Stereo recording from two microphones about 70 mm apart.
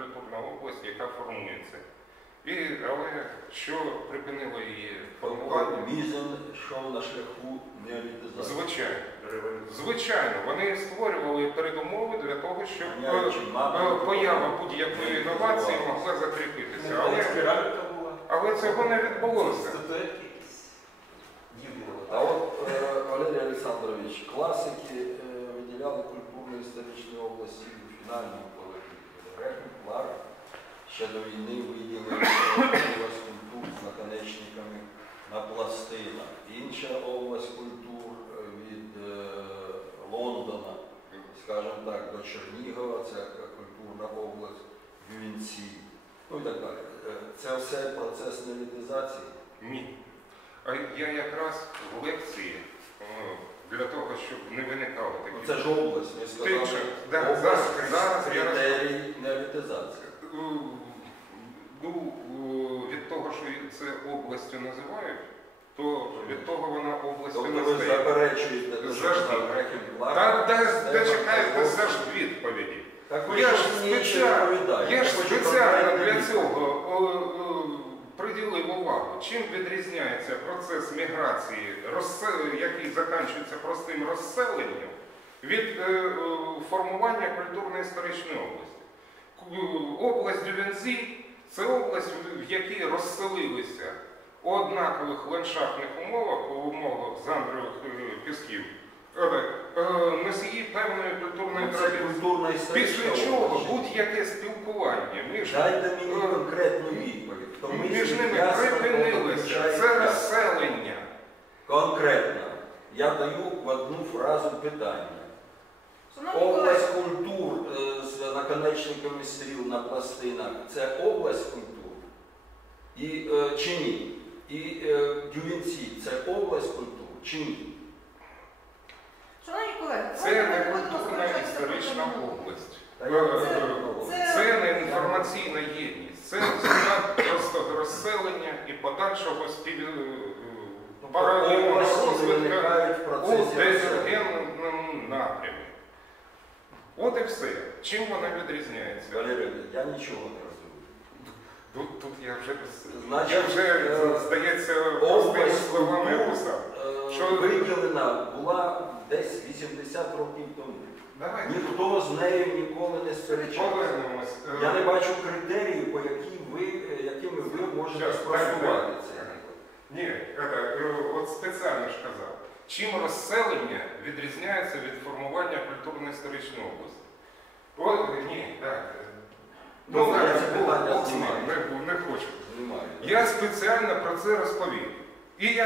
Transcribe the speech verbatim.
Культурна область, яка формується. І, але що припинило її формування? Мізен йшов на шляху неолітизації. Звичайно. Звичайно. Вони створювали передумови для того, щоб поява будь-якої інновації могла закріпитися. Але, але цього не відбулося. А от, Валерій Олександрович, класики виділяли культурно-історичні області у фінальному половині. Рехн, Кларк ще до війни виділили скульптур з наконечниками на пластинах. Інша область культур від Лондона, скажімо так, до Чернігова, це культурна область Вінці, ну і так далі. Це все процес неолітизації? Ні. Я якраз в лекції, для того, щоб не виникало таких... Це ж область, ми сказали, да, область, зараз, зараз критерій неолітизації. Ну, від того, що це областю називають, то від того вона областю не стає. Тобто ви заперечуєте, завжди. Дочекайте завжди відповіді. Я ж спеціально, я ж спеціально для цього приділив увагу, чим відрізняється процес міграції, який закінчується простим розселенням, від формування культурно-історичної області. Область Дювензі – це область, в якій розселилися у однакових ландшафтних умовах, у умовах зандрових пісків, носії певної культурної традиції. Після чого будь-яке спілкування між, між ними припинилося. Це розселення. Конкретно. Я даю в одну фразу питання. Область культур з наконечниками стріл на пластинах – це область культур? І, чи ні? І Дювенці – це область культур чи ні? Шановні колеги, це не культурна історична область. Це не інформаційна єдність. Це результат просто розселення і подальшого паралельного розвитку у дивергентному напрямі. От і все. Чим вона відрізняється? Валерій, я нічого не розумію. Тут, тут я вже, Значить, я вже здається, простими словами описав. Виділена була десь вісімдесят років тому. Давайте. Ніхто з нею ніколи не сперечався. Я не бачу критерію, по яким ви, якими ви можете спростувати це. Ні, от спеціально ж казав. Чим розселення відрізняється від формування культурно-історичної області? От, ні, так. Ну, ну я це питання знімаю. Не, не хочу. Знімаю. Я спеціально про це розповів. І я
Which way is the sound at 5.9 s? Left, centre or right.
Centre.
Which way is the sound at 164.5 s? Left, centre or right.
Centre.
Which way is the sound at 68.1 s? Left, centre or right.
Centre.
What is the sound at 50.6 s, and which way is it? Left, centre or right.
A man's voice, centre.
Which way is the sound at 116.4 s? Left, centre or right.
Centre.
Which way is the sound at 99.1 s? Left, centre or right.
Centre.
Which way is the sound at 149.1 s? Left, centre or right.
Centre.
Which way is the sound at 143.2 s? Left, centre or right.
Centre.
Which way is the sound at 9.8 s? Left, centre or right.
Centre.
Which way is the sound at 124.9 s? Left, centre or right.
Centre.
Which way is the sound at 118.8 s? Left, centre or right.
Centre.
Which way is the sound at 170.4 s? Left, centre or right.
Centre.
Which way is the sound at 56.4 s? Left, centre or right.
Centre.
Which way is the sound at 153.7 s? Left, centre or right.
Centre.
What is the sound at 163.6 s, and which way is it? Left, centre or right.
Speech, centre.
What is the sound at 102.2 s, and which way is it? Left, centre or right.
A man's voice, centre.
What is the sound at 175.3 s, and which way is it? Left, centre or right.
A man's voice, centre.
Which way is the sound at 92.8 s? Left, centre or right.
Centre.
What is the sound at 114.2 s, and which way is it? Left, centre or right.
A man's voice, centre.